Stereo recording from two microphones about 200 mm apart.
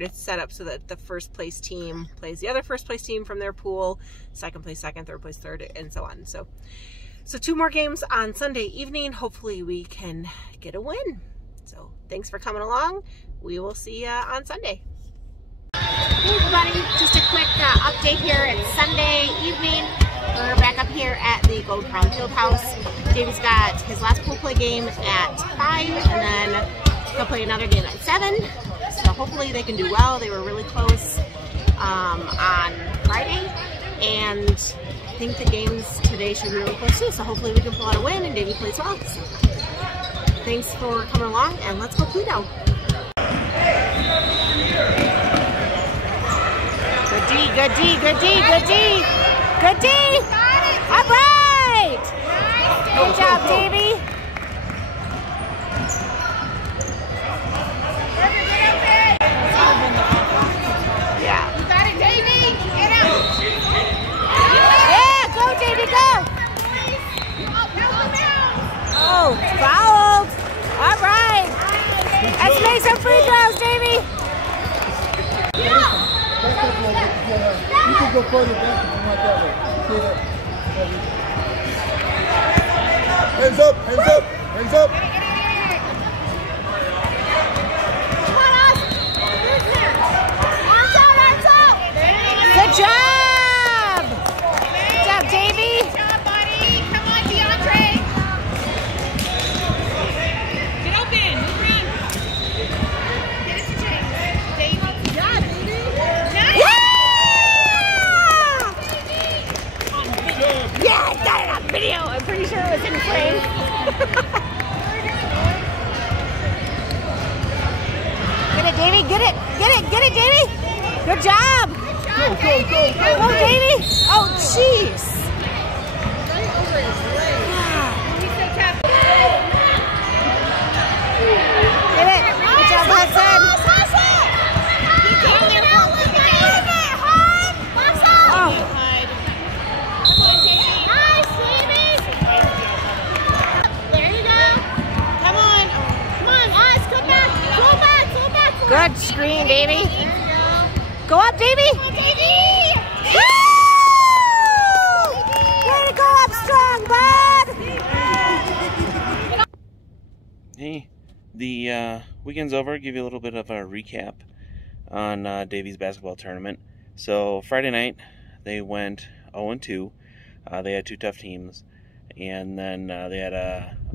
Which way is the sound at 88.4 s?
60° right (ahead or behind).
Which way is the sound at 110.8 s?
15° left (ahead or behind).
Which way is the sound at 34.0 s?
5° left (ahead or behind).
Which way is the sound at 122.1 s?
55° left (ahead or behind).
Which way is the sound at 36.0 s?
5° left (ahead or behind).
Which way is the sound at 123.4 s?
10° left (ahead or behind).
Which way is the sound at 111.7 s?
Centre (ahead or behind).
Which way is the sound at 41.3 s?
10° left (ahead or behind).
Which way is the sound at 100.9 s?
35° left (ahead or behind).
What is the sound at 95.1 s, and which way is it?
Run, centre (ahead or behind).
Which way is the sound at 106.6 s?
5° left (ahead or behind).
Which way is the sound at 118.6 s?
15° left (ahead or behind).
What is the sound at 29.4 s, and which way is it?
Speech, 5° left (ahead or behind).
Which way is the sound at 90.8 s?
60° right (ahead or behind).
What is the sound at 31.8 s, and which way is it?
Speech, 5° left (ahead or behind).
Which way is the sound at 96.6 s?
45° left (ahead or behind).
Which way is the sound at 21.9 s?
5° left (ahead or behind).